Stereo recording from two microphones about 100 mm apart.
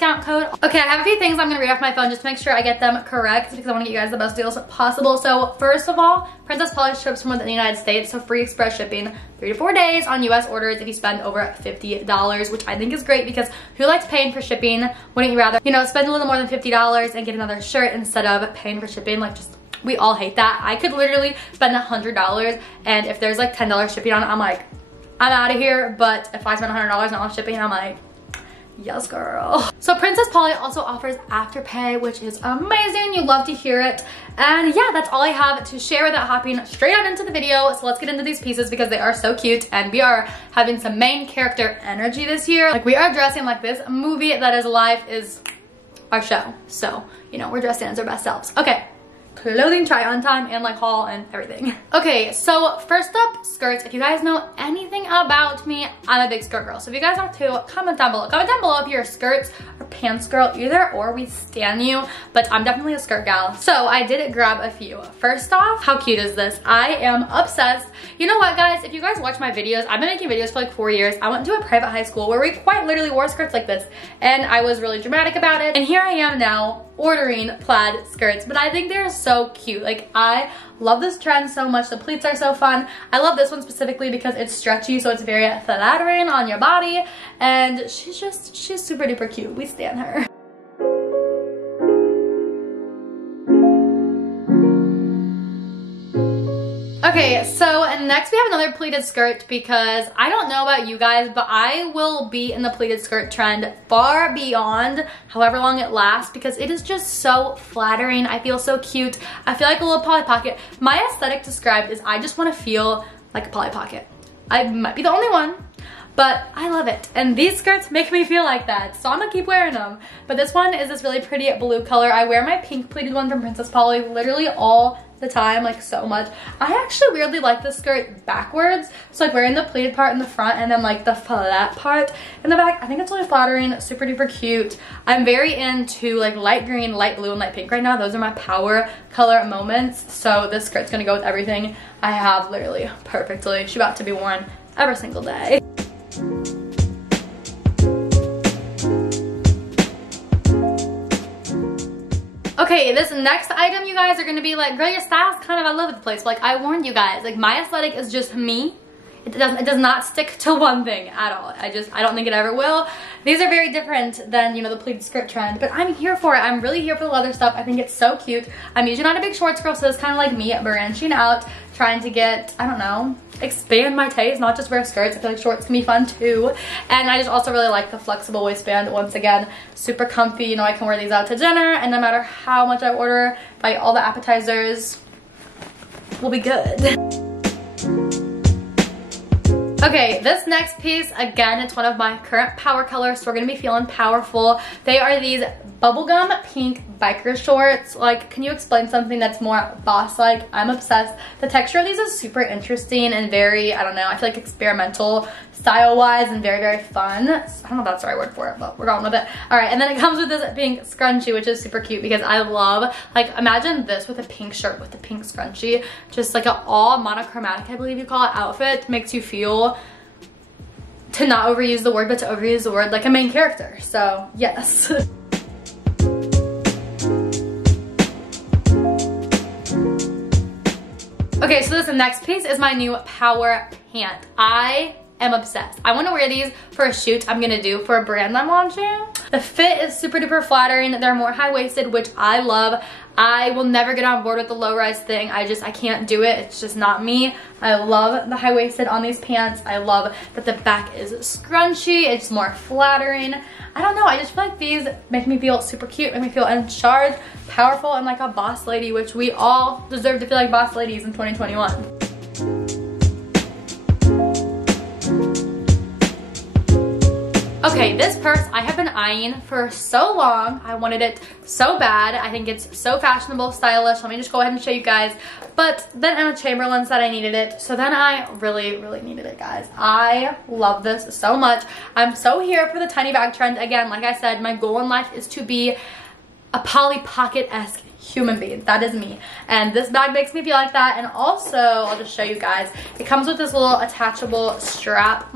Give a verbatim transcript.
discount code. Okay, I have a few things I'm gonna read off my phone just to make sure I get them correct because I wanna get you guys the best deals possible. So first of all, Princess Polly ships from within the United States, so free express shipping, three to four days on U S orders if you spend over fifty dollars, which I think is great because who likes paying for shipping? Wouldn't you rather, you know, spend a little more than fifty dollars and get another shirt instead of paying for shipping? Like, just, we all hate that. I could literally spend one hundred dollars and if there's like ten dollars shipping on it, I'm like, I'm out of here. But if I spend one hundred dollars on shipping, I'm like, yes girl. So Princess Polly also offers Afterpay, which is amazing. You love to hear it. And yeah, that's all I have to share without hopping straight on into the video. So let's get into these pieces because they are so cute and we are having some main character energy this year. Like, we are dressing like this movie that is life is our show. So, you know, we're dressing as our best selves. Okay. Clothing try on time and like haul and everything. Okay, so first up, skirts. If you guys know anything about me, I'm a big skirt girl. So if you guys are too, comment down below. Comment down below if you're a skirts or pants girl, either or, we stan you, but I'm definitely a skirt gal. So I did grab a few. First off, how cute is this? I am obsessed. You know what, guys? If you guys watch my videos, I've been making videos for like four years. I went to a private high school where we quite literally wore skirts like this, and I was really dramatic about it. And here I am now ordering plaid skirts, but I think they're so cute. Like, I love this trend so much. The pleats are so fun. I love this one specifically because it's stretchy, so it's very flattering on your body, and she's just, she's super duper cute. We stan her. Okay, so next we have another pleated skirt because I don't know about you guys, but I will be in the pleated skirt trend far beyond however long it lasts because it is just so flattering. I feel so cute. I feel like a little Polly Pocket. My aesthetic described is I just want to feel like a Polly Pocket. I might be the only one, but I love it. And these skirts make me feel like that, so I'm gonna keep wearing them. But this one is this really pretty blue color. I wear my pink pleated one from Princess Polly literally all the time, like so much. I actually weirdly like this skirt backwards, so like wearing the pleated part in the front and then like the flat part in the back. I think it's really flattering, super duper cute. I'm very into like light green, light blue, and light pink right now. Those are my power color moments, so this skirt's gonna go with everything I have literally perfectly. She's about to be worn every single day. Okay, this next item, you guys are gonna be like, girl, your style's kind of all over the place. But like, I warned you guys, like my aesthetic is just me. It doesn't, it does not stick to one thing at all. I just, I don't think it ever will. These are very different than, you know, the pleated skirt trend, but I'm here for it. I'm really here for the leather stuff. I think it's so cute. I'm usually not a big shorts girl, so it's kind of like me branching out, trying to get, I don't know, expand my taste, not just wear skirts. I feel like shorts can be fun too. And I just also really like the flexible waistband. Once again, super comfy. You know, I can wear these out to dinner, and no matter how much I order, if I eat all the appetizers, we'll be good. Okay, this next piece, again, it's one of my current power colors, so we're gonna be feeling powerful. They are these bubblegum pink biker shorts. Like, can you explain something that's more boss-like? I'm obsessed. The texture of these is super interesting and very, I don't know, I feel like experimental style-wise and very, very fun. I don't know if that's the right word for it, but we're going with it. All right, and then it comes with this pink scrunchie, which is super cute because I love, like, imagine this with a pink shirt with a pink scrunchie. Just like an all monochromatic, I believe you call it, outfit. Makes you feel, to not overuse the word, but to overuse the word, like a main character. So, yes. Okay, so this next piece is my new power pant. I am obsessed. I want to wear these for a shoot I'm gonna do for a brand I'm launching. The fit is super duper flattering. They're more high-waisted, which I love. I will never get on board with the low-rise thing. I just, I can't do it. It's just not me. I love the high-waisted on these pants. I love that the back is scrunchy. It's more flattering. I don't know. I just feel like these make me feel super cute, make me feel in charge, powerful, and like a boss lady, which we all deserve to feel like boss ladies in twenty twenty-one. Okay, this purse I have been eyeing for so long. I wanted it so bad. I think it's so fashionable, stylish. Let me just go ahead and show you guys. But then Emma Chamberlain said I needed it. So then I really, really needed it, guys. I love this so much. I'm so here for the tiny bag trend. Again, like I said, my goal in life is to be a Polly Pocket-esque human being. That is me. And this bag makes me feel like that. And also, I'll just show you guys. It comes with this little attachable strap.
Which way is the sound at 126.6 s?
15° left (ahead or behind).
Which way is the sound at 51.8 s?
5° left (ahead or behind).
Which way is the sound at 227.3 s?
5° right (ahead or behind).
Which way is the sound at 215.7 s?
5° left (ahead or behind).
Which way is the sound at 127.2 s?
5° left (ahead or behind).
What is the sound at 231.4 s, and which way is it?
A woman's voice, 5° left (ahead or behind).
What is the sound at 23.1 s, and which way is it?
A woman's voice, 5° left (ahead or behind).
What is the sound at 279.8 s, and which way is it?
A woman's voice, 15° left (ahead or behind).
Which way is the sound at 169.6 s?
15° left (ahead or behind).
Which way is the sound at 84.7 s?
15° left (ahead or behind).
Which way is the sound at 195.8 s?
10° left (ahead or behind).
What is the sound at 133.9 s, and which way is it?
A woman's voice, 5° left (ahead or behind).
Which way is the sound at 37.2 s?
10° left (ahead or behind).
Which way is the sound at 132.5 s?
10° left (ahead or behind).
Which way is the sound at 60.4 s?
5° left (ahead or behind).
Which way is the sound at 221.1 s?
10° left (ahead or behind).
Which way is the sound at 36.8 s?
5° right (ahead or behind).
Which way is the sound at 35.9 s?
10° left (ahead or behind).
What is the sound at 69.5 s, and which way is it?
A woman's voice, centre (ahead or behind).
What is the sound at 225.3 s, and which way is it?
Music, 5° right (ahead or behind).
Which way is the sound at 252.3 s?
15° left (ahead or behind).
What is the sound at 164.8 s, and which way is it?
A woman's voice, 15° left (ahead or behind).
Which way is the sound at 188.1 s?
5° right (ahead or behind).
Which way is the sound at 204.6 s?
10° left (ahead or behind).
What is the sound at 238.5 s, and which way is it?
A woman's voice, 10° left (ahead or behind).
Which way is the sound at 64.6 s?
5° left (ahead or behind).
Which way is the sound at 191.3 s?
5° left (ahead or behind).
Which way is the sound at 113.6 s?
5° left (ahead or behind).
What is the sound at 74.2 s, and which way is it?
A woman's voice, centre (ahead or behind).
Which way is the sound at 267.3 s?
Centre (ahead or behind).